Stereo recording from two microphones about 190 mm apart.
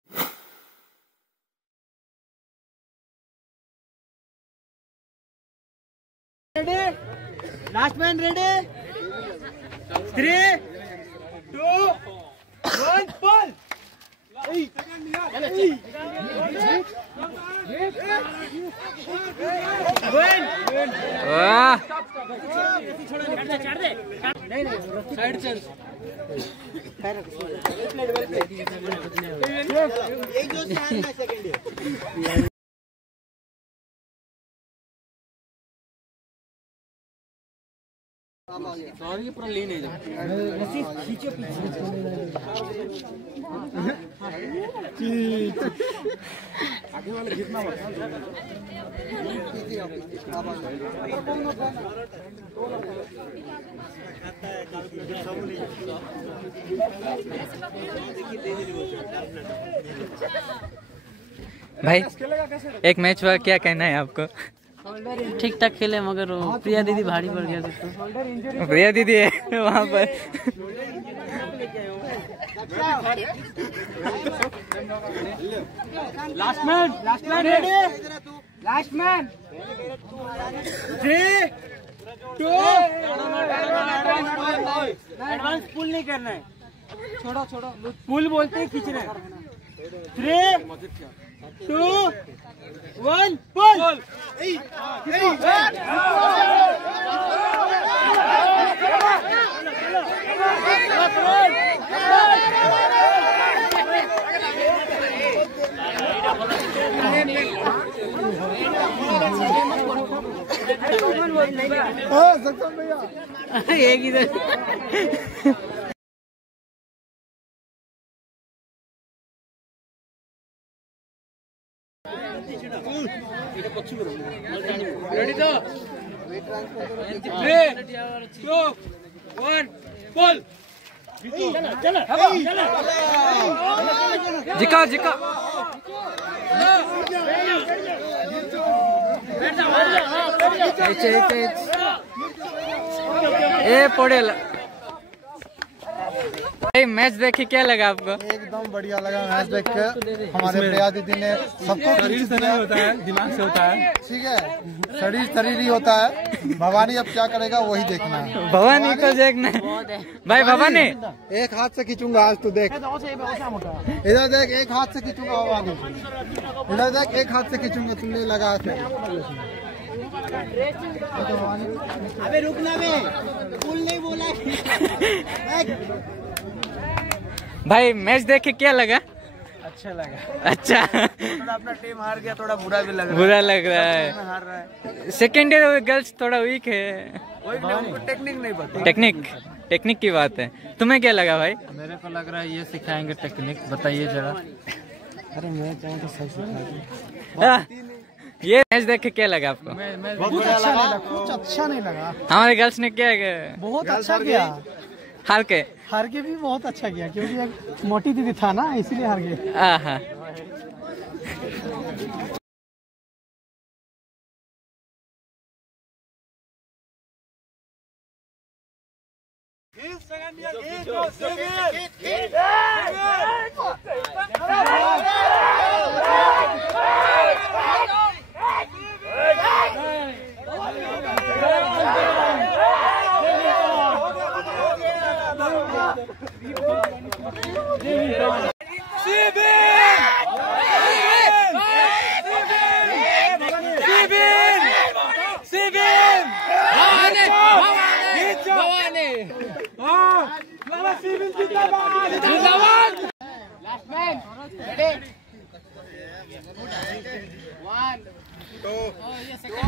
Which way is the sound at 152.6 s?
65° right (ahead or behind).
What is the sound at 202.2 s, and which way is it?
Speech, centre (ahead or behind).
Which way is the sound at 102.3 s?
45° left (ahead or behind).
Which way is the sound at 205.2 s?
Centre (ahead or behind).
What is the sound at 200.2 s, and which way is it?
A man's voice, 30° left (ahead or behind).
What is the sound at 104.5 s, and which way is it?
Chatter, 50° left (ahead or behind).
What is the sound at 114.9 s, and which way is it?
Speech, 5° left (ahead or behind).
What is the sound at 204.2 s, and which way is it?
A man's voice, 15° right (ahead or behind).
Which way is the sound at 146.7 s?
5° right (ahead or behind).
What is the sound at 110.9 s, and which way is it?
Speech, 60° right (ahead or behind).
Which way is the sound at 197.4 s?
10° right (ahead or behind).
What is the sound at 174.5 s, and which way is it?
Speech, 10° right (ahead or behind).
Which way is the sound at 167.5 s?
55° left (ahead or behind).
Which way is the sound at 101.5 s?
60° left (ahead or behind).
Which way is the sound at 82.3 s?
35° right (ahead or behind).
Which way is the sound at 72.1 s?
25° left (ahead or behind).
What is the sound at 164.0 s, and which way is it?
A man's voice, 60° left (ahead or behind).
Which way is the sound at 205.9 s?
10° right (ahead or behind).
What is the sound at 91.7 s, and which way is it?
Speech, 35° left (ahead or behind).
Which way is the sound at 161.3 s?
55° left (ahead or behind).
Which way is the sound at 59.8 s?
55° right (ahead or behind).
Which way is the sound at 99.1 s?
60° left (ahead or behind).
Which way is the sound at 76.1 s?
10° left (ahead or behind).